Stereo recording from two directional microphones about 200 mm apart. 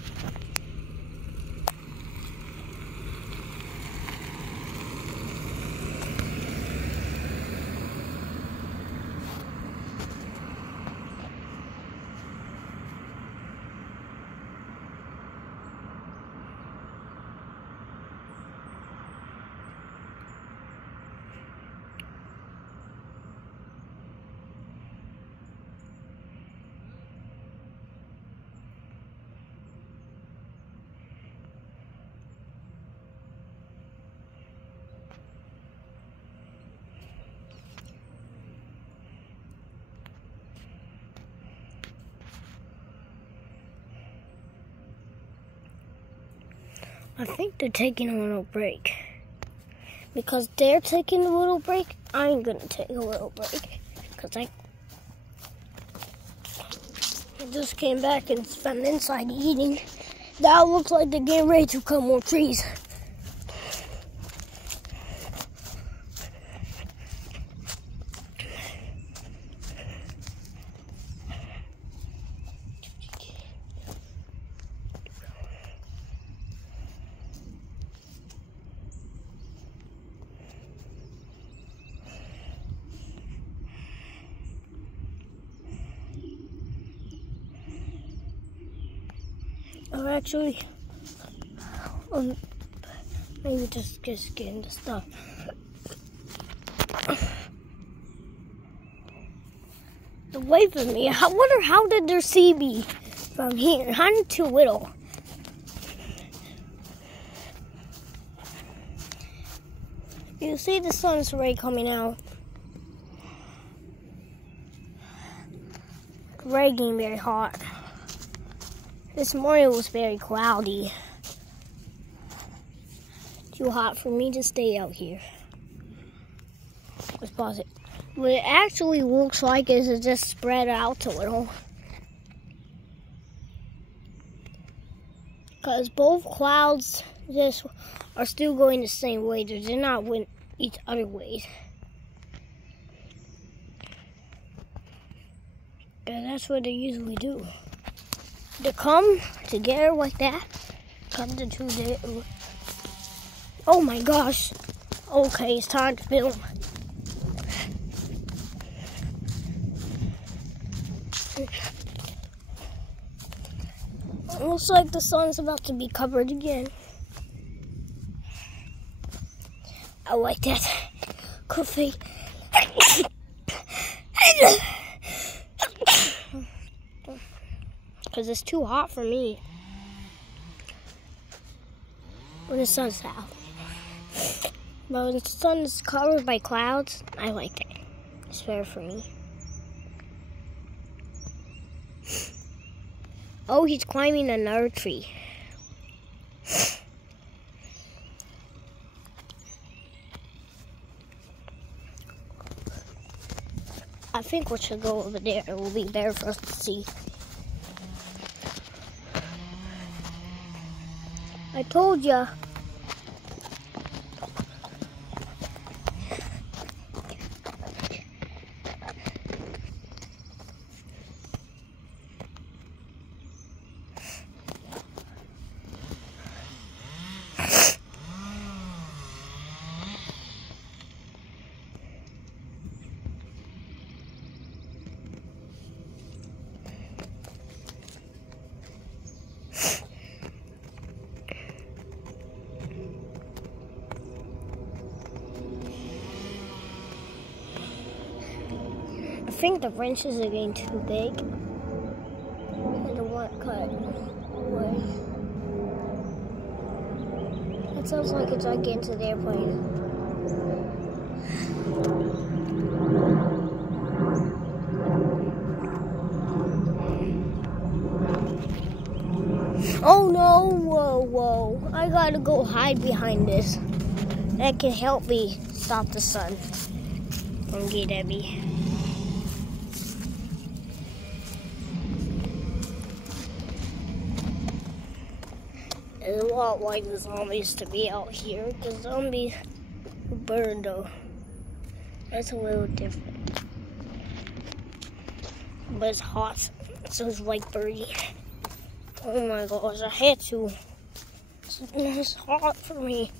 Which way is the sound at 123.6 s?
15° right (ahead or behind).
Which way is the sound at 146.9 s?
25° left (ahead or behind).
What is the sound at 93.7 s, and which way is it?
Speech, 35° left (ahead or behind).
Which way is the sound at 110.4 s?
35° left (ahead or behind).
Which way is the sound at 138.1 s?
15° left (ahead or behind).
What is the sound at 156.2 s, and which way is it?
Walk, 10° right (ahead or behind).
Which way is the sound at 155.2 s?
5° right (ahead or behind).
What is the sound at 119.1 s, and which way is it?
Speech, 15° right (ahead or behind).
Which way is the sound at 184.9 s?
30° left (ahead or behind).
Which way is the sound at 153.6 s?
5° right (ahead or behind).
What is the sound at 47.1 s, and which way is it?
Speech, centre (ahead or behind).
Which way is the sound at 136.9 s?
30° left (ahead or behind).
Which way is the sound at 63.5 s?
Centre (ahead or behind).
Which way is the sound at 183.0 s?
10° left (ahead or behind).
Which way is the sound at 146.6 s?
50° left (ahead or behind).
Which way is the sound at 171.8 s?
30° left (ahead or behind).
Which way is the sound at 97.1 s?
15° left (ahead or behind).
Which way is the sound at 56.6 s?
Centre (ahead or behind).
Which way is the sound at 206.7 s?
20° left (ahead or behind).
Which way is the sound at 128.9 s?
25° right (ahead or behind).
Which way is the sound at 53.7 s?
10° right (ahead or behind).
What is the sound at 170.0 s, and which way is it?
Speech, 5° left (ahead or behind).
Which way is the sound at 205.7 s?
5° left (ahead or behind).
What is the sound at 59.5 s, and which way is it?
Speech, 20° right (ahead or behind).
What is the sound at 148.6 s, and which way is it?
Speech, centre (ahead or behind).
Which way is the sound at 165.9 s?
10° left (ahead or behind).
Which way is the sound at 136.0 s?
40° left (ahead or behind).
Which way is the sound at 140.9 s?
5° left (ahead or behind).